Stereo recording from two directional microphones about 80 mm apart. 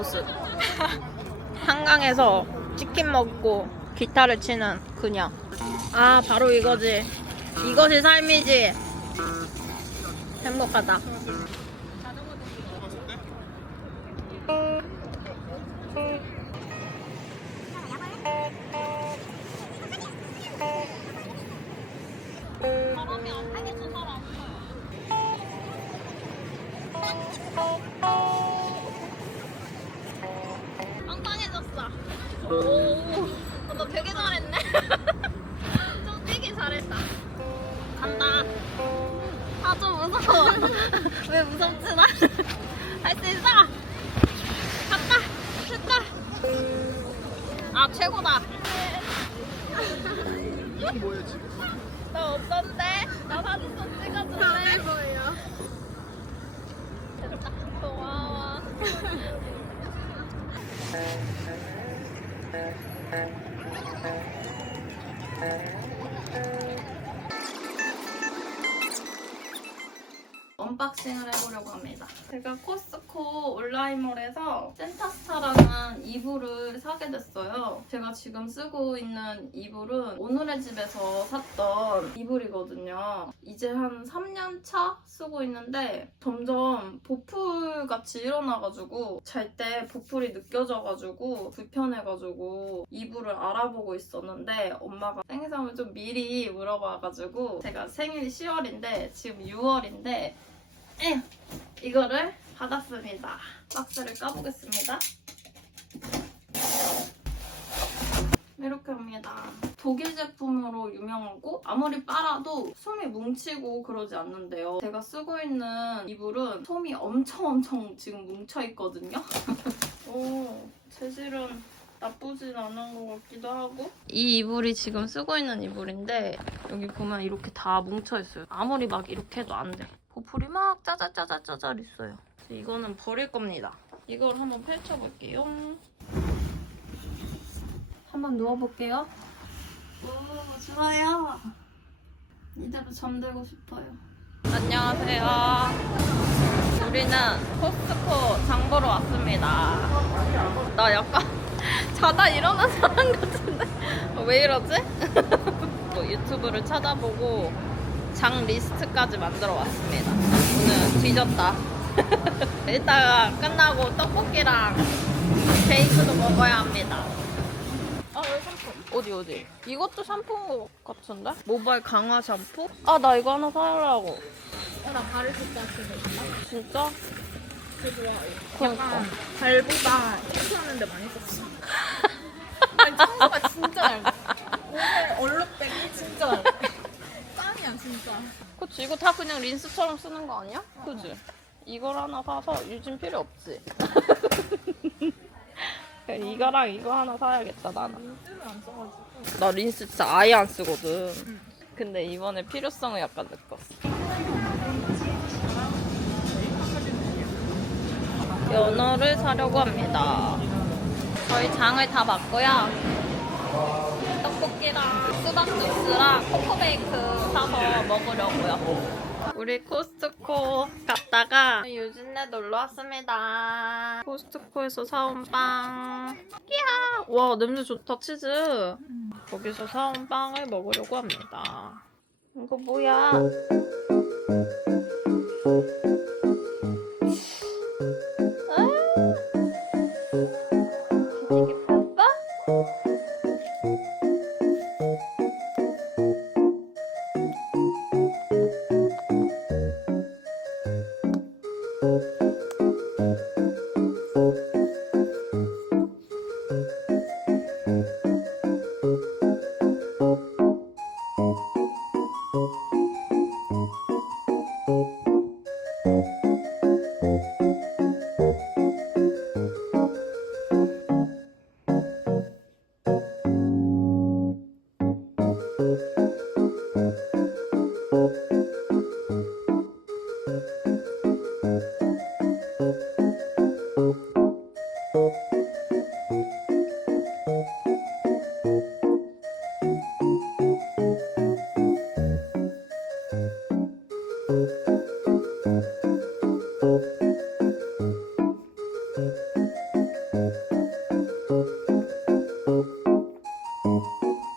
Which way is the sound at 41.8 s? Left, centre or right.
Right.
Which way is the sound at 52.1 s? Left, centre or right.
Centre.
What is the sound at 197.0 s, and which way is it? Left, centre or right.
Speech, right.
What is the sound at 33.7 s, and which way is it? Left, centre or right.
Vehicle, centre.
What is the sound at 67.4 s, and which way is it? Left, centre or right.
Music, centre.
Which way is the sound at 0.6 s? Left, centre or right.
Centre.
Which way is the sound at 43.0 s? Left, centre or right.
Right.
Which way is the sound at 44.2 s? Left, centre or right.
Centre.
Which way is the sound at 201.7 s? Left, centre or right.
Centre.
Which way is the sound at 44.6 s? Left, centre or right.
Centre.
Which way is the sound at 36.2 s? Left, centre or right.
Centre.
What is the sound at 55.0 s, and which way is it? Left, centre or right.
Hubbub, right.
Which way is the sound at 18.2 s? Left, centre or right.
Right.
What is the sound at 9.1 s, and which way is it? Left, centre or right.
Music, right.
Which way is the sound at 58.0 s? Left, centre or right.
Centre.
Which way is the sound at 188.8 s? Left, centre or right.
Centre.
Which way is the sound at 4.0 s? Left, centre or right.
Centre.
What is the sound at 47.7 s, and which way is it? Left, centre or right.
Vehicle, centre.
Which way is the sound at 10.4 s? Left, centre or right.
Right.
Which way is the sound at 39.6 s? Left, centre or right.
Centre.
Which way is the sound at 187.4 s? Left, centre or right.
Left.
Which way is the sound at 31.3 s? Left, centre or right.
Centre.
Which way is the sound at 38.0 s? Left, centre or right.
Right.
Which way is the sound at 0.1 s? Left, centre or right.
Left.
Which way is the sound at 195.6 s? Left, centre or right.
Centre.